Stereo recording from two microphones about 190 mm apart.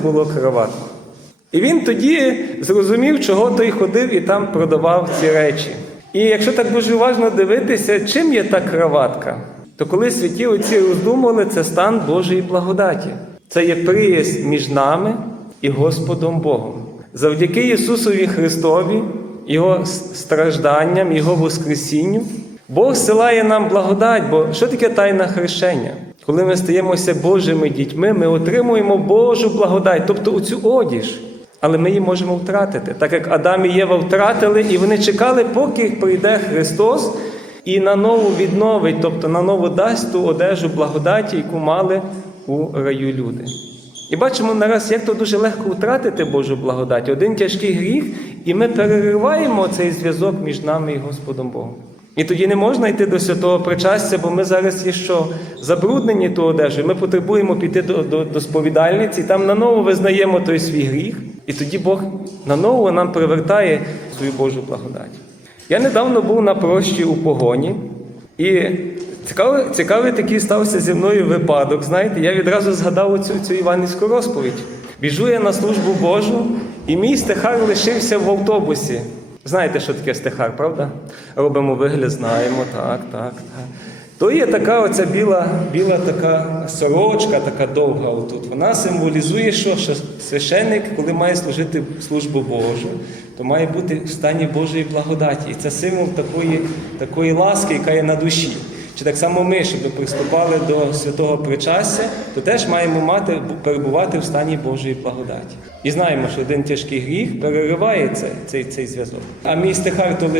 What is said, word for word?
було кроватку. І він тоді зрозумів, чого той ходив і там продавав ці речі. І якщо так дуже уважно дивитися, чим є та кроватка, то коли святі отці роздумували, це стан Божої благодаті. Це є приязнь між нами і Господом Богом. Завдяки Ісусові Христові, Його стражданням, Його воскресінню, Бог зсилає нам благодать, бо що таке тайна хрещення? Коли ми стаємося Божими дітьми, ми отримуємо Божу благодать, тобто оцю одіж. Але ми її можемо втратити, так як Адам і Єва втратили, і вони чекали, поки прийде Христос і наново відновить, тобто наново дасть ту одежу благодаті, яку мали у раю люди. І бачимо нараз, як то дуже легко втратити Божу благодать. Один тяжкий гріх, і ми перериваємо цей зв'язок між нами і Господом Богом. І тоді не можна йти до святого причастя, бо ми зараз є що? Забруднені ту одежу. Ми потребуємо піти до, до, до сповідальниці, і там наново визнаємо той свій гріх. І тоді Бог наново нам привертає свою Божу благодать. Я недавно був на прощі у Погоні, і цікавий, цікавий такий стався зі мною випадок. Знаєте, я відразу згадав оцю, цю івангельську розповідь. Біжу я на службу Божу, і мій стихар лишився в автобусі. Знаєте, що таке стихар, правда? Робимо вигляд, знаємо, так, так, так. То є така оця біла, біла така сорочка, така довга отут. Вона символізує, що, що священник, коли має служити службу Божу, то має бути в стані Божої благодаті. І це символ такої, такої ласки, яка є на душі. Чи так само ми, щоб приступали до святого причастя, то теж маємо мати, перебувати в стані Божої благодаті. І знаємо, що один тяжкий гріх перериває цей, цей, цей зв'язок. А мій стихар то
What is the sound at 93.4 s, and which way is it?
A man's voice, 60° right (ahead or behind).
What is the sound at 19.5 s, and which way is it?
A man's voice, centre (ahead or behind).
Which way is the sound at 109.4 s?
45° right (ahead or behind).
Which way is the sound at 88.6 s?
65° right (ahead or behind).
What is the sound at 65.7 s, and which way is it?
A man's voice, 10° left (ahead or behind).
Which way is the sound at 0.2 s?
20° right (ahead or behind).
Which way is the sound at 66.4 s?
5° left (ahead or behind).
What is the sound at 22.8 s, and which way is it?
A man's voice, centre (ahead or behind).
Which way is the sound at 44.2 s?
Centre (ahead or behind).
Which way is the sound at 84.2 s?
10° right (ahead or behind).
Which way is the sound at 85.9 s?
65° right (ahead or behind).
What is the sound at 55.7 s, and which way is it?
A man's voice, centre (ahead or behind).